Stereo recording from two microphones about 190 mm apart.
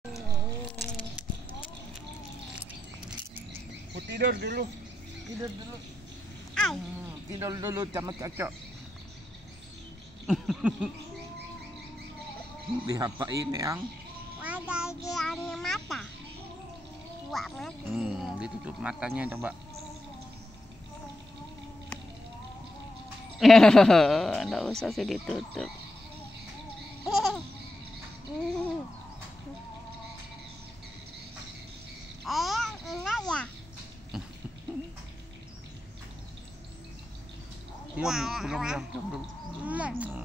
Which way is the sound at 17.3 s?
Centre (ahead or behind).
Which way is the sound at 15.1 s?
Centre (ahead or behind).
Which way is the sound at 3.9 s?
65° right (ahead or behind).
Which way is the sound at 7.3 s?
15° right (ahead or behind).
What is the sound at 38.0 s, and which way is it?
Speech, centre (ahead or behind).